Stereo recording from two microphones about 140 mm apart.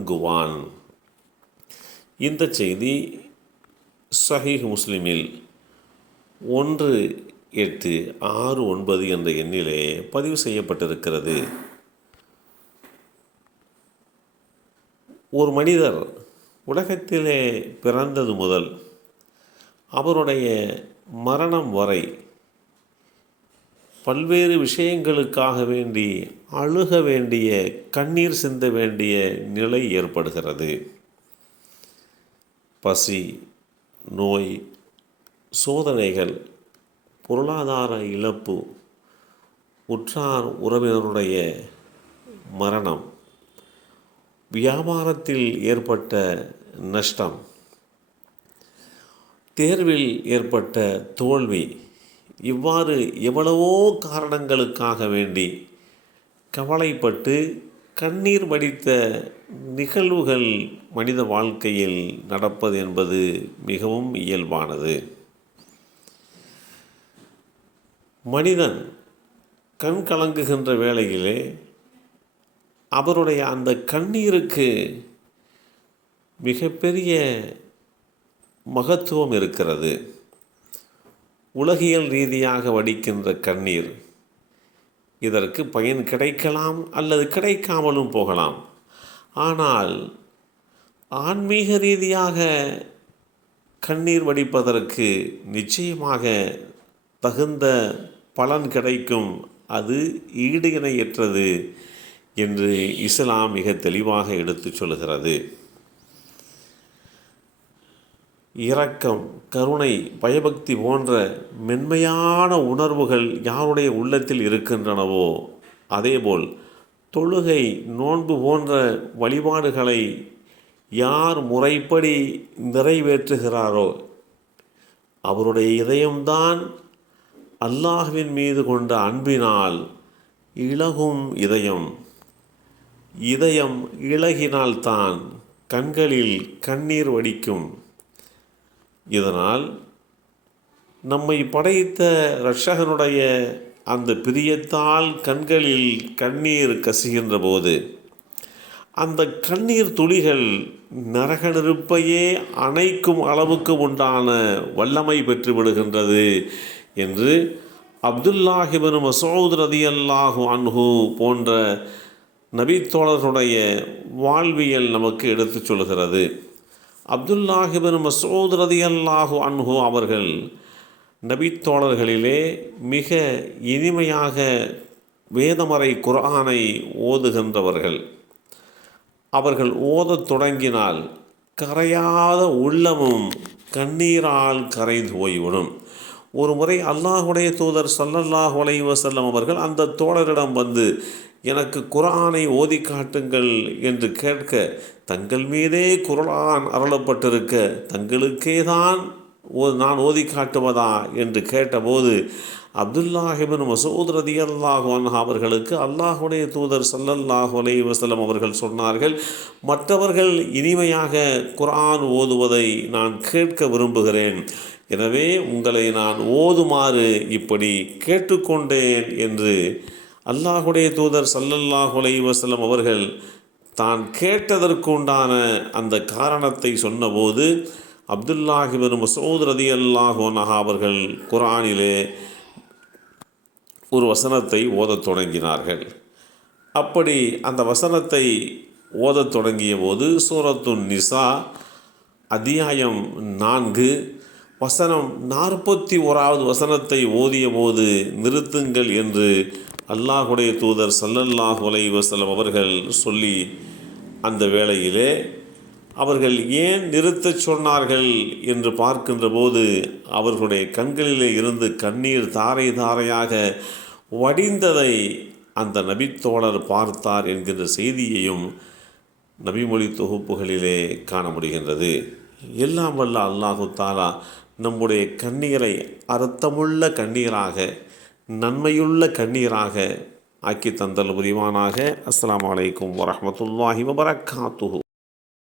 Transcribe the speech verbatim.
Kuan. இந்த செய்தி சஹீஹ் முஸ்லிமில் ஒன்று எட்டு ஆறு ஒன்பது என்ற எண்ணிலே பதிவு செய்யப்பட்டிருக்கிறது. ஒரு மனிதர் உலகத்திலே பிறந்தது முதல் அவருடைய மரணம் வரை பல்வேறு விஷயங்களுக்காக வேண்டி அழுக வேண்டிய, கண்ணீர் சிந்த வேண்டிய நிலை ஏற்படுகிறது. பசி, நோய், சோதனைகள், பொருளாதார இழப்பு, உற்றார் உறவினருடைய மரணம், வியாபாரத்தில் ஏற்பட்ட நஷ்டம், தேர்வில் ஏற்பட்ட தோல்வி, இவ்வாறு எவ்வளவோ காரணங்களுக்காக வேண்டி கவலைப்பட்டு கண்ணீர் வடித்த நிகழ்வுகள் மனித வாழ்க்கையில் நடப்பது என்பது மிகவும் இயல்பானது. மனிதன் கண் கலங்குகின்ற வேளையிலே அவருடைய அந்த கண்ணீருக்கு மிகப்பெரிய மகத்துவம் இருக்கிறது. உலகியல் ரீதியாக வடிக்கின்ற கண்ணீர், இதற்கு பயன் கிடைக்கலாம் அல்லது கிடைக்காமலும் போகலாம். ஆனால் ஆன்மீக ரீதியாக கண்ணீர் வடிப்பதற்கு நிச்சயமாக தகுந்த பலன் கிடைக்கும். அது ஈடு இணையற்றது என்று இஸ்லாம் மிக தெளிவாக எடுத்துச் சொல்கிறது. இரக்கம், கருணை, பயபக்தி போன்ற மென்மையான உணர்வுகள் யாருடைய உள்ளத்தில் இருக்கின்றனவோ, அதேபோல் தொழுகை, நோன்பு போன்ற வழிபாடுகளை யார் முறைப்படி நிறைவேற்றுகிறாரோ அவருடைய இதயம்தான் அல்லாஹ்வின் மீது கொண்ட அன்பினால் இளகும் இதயம். இதயம் இளகினால்தான் கண்களில் கண்ணீர் வடிக்கும். இதனால் நம்மை படைத்த இரட்சகனுடைய அந்த பிரியத்தால் கண்களில் கண்ணீர் கசிகின்ற போது அந்த கண்ணீர் துளிகள் நரக நெருப்பையே அணைக்கும் அளவுக்கு உண்டான வல்லமை பெற்று விடுகின்றது என்று அப்துல்லாஹ் இப்னு மஸ்ஊத் ரலியல்லாஹு அன்ஹு போன்ற நபித்தோழர்களுடைய வாழ்வியல் நமக்கு எடுத்துச் சொல்கிறது. அப்துல்லாஹ் இப்னு மஸ்ஊத் ரலியல்லாஹு அன்ஹு அவர்கள் நபித்தோழர்களிலே மிக இனிமையாக வேதமறை குர்ஆனை ஓதுகின்றவர்கள். அவர்கள் ஓதத் தொடங்கினால் கரையாத உள்ளமும் கண்ணீரால் கரைந்து போய்விடும். ஒரு முறை அல்லாஹுடைய தூதர் ஸல்லல்லாஹு அலைஹி வஸல்லம் அவர்கள் அந்த தோழரிடம் வந்து எனக்கு குர்ஆனை ஓதி காட்டுங்கள் என்று கேட்க, தங்கள் மீதே குர்ஆன் அருளப்பட்டிருக்க தங்களுக்கே தான் ஓ நான் ஓதி காட்டுவதா என்று கேட்டபோது அப்துல்லாஹ் இப்னு மஸ்ஊத் ரலியல்லாஹு அன்ஹு அவர்களுக்கு அல்லாஹுடைய தூதர் ஸல்லல்லாஹு அலைஹி வஸல்லம் அவர்கள் சொன்னார்கள், மற்றவர்கள் இனிமையாக குர்ஆன் ஓதுவதை நான் கேட்க விரும்புகிறேன். எனவே உங்களை நான் ஓதுமாறு இப்படி கேட்டுக்கொண்டேன் என்று அல்லாஹுடைய தூதர் ஸல்லல்லாஹு அலைஹி வஸல்லம் அவர்கள் தான் கேட்டதற்குண்டான அந்த காரணத்தை சொன்னபோது அப்துல்லாஹ் இப்னு மஸ்ஊத் ரலியல்லாஹு அன்ஹு அவர்கள் குர்ஆனிலே ஒரு வசனத்தை ஓதத் தொடங்கினார்கள். அப்படி அந்த வசனத்தை ஓதத் தொடங்கிய போது சூரத்துன் நிசா அத்தியாயம் நான்கு வசனம் நாற்பத்தி ஓராவது வசனத்தை ஓதிய போது நிறுத்துங்கள் என்று அல்லாஹுடைய தூதர் ஸல்லல்லாஹு அலைஹி வஸல்லம் அவர்கள் சொல்லி அந்த வேளையிலே அவர்கள் ஏன் நிறுத்தச் சொன்னார்கள் என்று பார்க்கின்ற போது அவர்களுடைய கண்களிலே இருந்து கண்ணீர் தாரை தாரையாக வடிந்ததை அந்த நபித்தோழர் பார்த்தார் என்கின்ற செய்தியையும் நபிமொழி தொகுப்புகளிலே காண முடிகின்றது. எல்லாம் வல்ல அல்லாஹு தாலா நம்முடைய கண்ணீரை அர்த்தமுள்ள கண்ணீராக, நன்மையுள்ள கண்ணீராக ஆக்கி தந்தல் புரிவானாக. அஸ்ஸலாமு அலைக்கும் வரஹ்மத்துல்லாஹி வபரகாத்துஹு.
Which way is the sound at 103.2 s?
25° right (ahead or behind).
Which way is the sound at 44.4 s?
30° right (ahead or behind).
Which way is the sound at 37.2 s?
30° right (ahead or behind).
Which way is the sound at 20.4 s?
25° right (ahead or behind).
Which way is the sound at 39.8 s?
30° right (ahead or behind).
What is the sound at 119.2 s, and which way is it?
A man's voice, 20° right (ahead or behind).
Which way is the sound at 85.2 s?
30° right (ahead or behind).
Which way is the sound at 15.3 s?
30° right (ahead or behind).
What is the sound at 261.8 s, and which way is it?
Speech, 20° right (ahead or behind).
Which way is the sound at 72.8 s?
25° right (ahead or behind).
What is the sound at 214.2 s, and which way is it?
A man's voice, 25° right (ahead or behind).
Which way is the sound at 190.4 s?
20° right (ahead or behind).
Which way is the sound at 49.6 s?
35° right (ahead or behind).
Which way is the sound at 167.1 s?
25° right (ahead or behind).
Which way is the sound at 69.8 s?
25° right (ahead or behind).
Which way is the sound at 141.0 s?
30° right (ahead or behind).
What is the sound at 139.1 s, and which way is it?
A man's voice, 30° right (ahead or behind).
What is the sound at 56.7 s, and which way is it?
A man's voice, 25° right (ahead or behind).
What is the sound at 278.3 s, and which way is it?
A man's voice, 20° right (ahead or behind).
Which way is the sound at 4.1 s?
20° right (ahead or behind).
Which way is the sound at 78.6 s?
30° right (ahead or behind).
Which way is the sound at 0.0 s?
25° right (ahead or behind).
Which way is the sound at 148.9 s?
25° right (ahead or behind).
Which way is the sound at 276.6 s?
10° right (ahead or behind).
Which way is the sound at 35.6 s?
30° right (ahead or behind).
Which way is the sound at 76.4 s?
25° right (ahead or behind).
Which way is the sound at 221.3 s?
35° right (ahead or behind).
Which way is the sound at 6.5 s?
35° right (ahead or behind).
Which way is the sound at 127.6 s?
25° right (ahead or behind).